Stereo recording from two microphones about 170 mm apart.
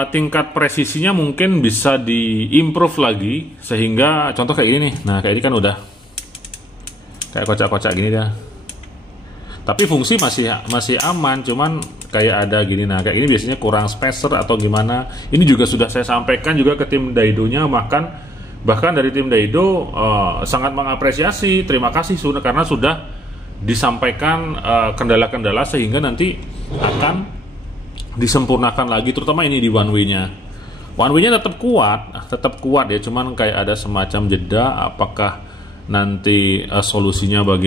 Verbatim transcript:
tingkat presisinya mungkin bisa di-improve lagi, sehingga contoh kayak gini nih. Nah, kayak ini kan udah kayak kocak-kocak gini dah. Tapi fungsi masih masih aman, cuman kayak ada gini. Nah, kayak ini biasanya kurang spacer atau gimana. Ini juga sudah saya sampaikan juga ke tim Daido-nya, bahkan bahkan dari tim Daido uh, sangat mengapresiasi. Terima kasih sudah, karena sudah disampaikan kendala-kendala uh, sehingga nanti akan disempurnakan lagi, terutama ini di one way-nya. One way-nya tetap kuat, tetap kuat ya, cuman kayak ada semacam jeda. Apakah nanti uh, solusinya bagi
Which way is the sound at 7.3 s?
20° left (ahead or behind).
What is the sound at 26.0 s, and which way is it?
A man's voice, 30° left (ahead or behind).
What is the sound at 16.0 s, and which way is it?
Speech, centre (ahead or behind).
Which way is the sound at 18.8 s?
15° right (ahead or behind).